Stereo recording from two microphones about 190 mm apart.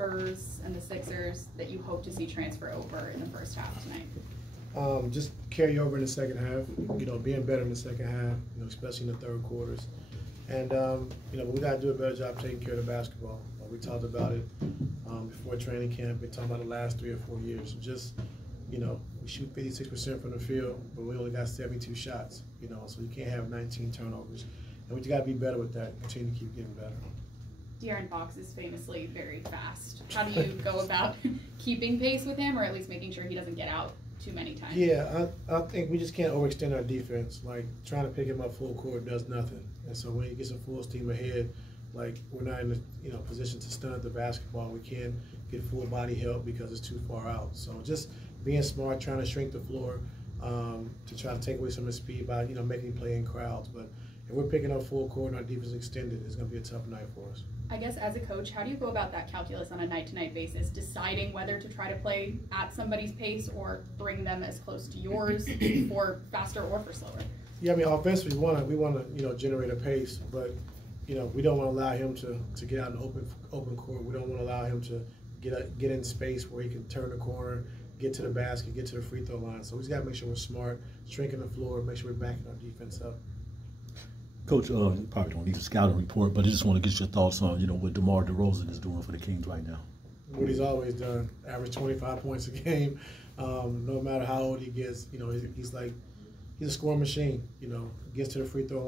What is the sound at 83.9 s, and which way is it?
Speech, 15° right (ahead or behind).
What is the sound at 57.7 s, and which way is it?
A woman's voice, 25° right (ahead or behind).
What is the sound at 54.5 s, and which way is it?
Speech, centre (ahead or behind).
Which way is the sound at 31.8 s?
25° right (ahead or behind).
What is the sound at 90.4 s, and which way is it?
Speech, centre (ahead or behind).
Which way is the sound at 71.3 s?
Centre (ahead or behind).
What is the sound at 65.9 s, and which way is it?
A woman's voice, 25° right (ahead or behind).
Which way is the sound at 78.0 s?
Centre (ahead or behind).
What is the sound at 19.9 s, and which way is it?
Speech, centre (ahead or behind).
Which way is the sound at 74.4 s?
Centre (ahead or behind).